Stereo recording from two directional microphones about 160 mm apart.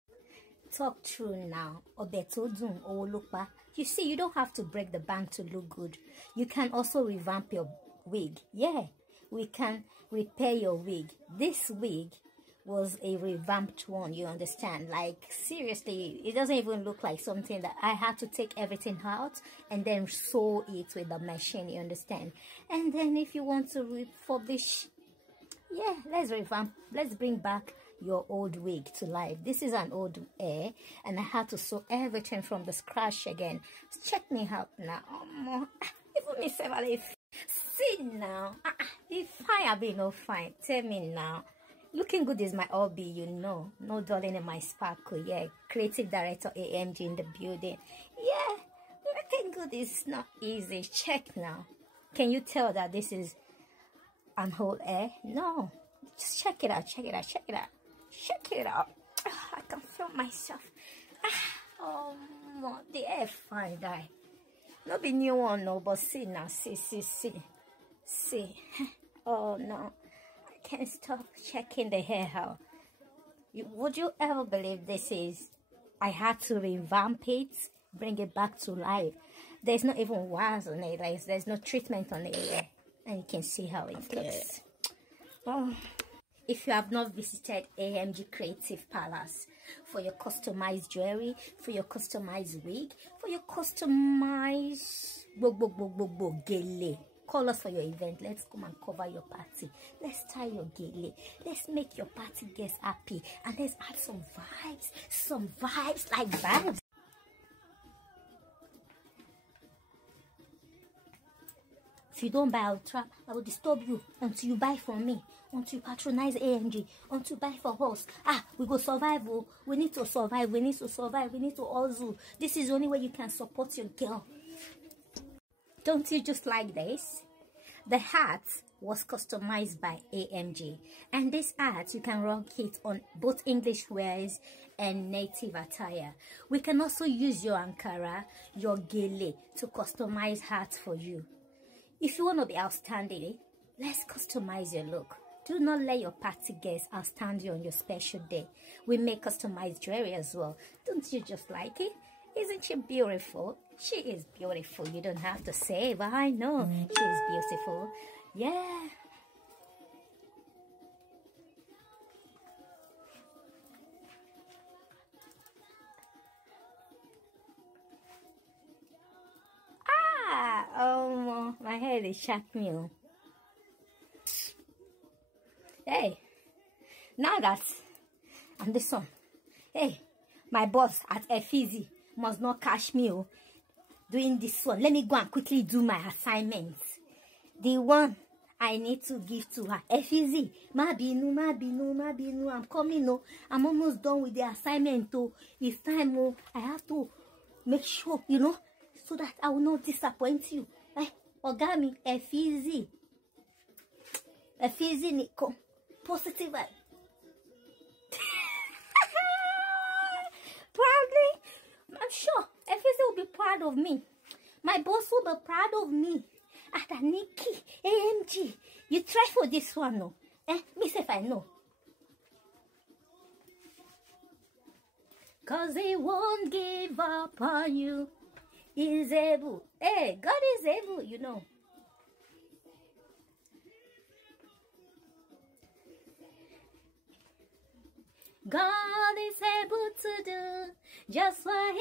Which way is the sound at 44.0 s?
15° right (ahead or behind).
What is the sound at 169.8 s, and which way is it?
Wail, 10° right (ahead or behind).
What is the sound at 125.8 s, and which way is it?
A woman's voice, 20° right (ahead or behind).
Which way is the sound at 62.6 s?
15° right (ahead or behind).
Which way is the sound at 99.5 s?
15° right (ahead or behind).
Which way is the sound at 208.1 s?
10° right (ahead or behind).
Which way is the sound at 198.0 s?
10° right (ahead or behind).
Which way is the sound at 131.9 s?
15° right (ahead or behind).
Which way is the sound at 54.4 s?
20° right (ahead or behind).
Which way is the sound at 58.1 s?
15° right (ahead or behind).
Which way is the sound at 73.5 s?
15° right (ahead or behind).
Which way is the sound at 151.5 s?
15° right (ahead or behind).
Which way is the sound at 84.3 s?
15° right (ahead or behind).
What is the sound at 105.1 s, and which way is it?
A woman's voice, centre (ahead or behind).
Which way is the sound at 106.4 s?
15° right (ahead or behind).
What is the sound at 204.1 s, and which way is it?
Speech, 10° right (ahead or behind).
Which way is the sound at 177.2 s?
10° right (ahead or behind).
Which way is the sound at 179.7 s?
10° right (ahead or behind).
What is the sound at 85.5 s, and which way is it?
A woman's voice, 10° right (ahead or behind).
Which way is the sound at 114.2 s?
5° right (ahead or behind).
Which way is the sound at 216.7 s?
10° right (ahead or behind).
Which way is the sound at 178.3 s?
15° right (ahead or behind).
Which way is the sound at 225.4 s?
10° right (ahead or behind).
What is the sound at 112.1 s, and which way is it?
A woman's voice, 10° right (ahead or behind).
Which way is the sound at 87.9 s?
10° right (ahead or behind).